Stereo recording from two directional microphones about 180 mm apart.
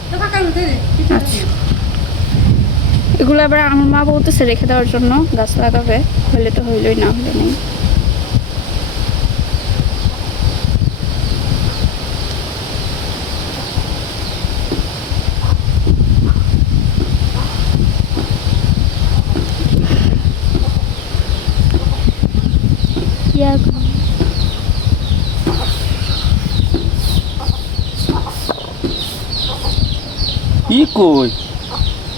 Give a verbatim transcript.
আচ্ছা, এগুলো আবার আমার মা বলতেছে রেখে দেওয়ার জন্য, গাছ লাগাবে, হইলে তো হইলই, না হলে নেই। কি কই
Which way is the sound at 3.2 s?
45° left (ahead or behind).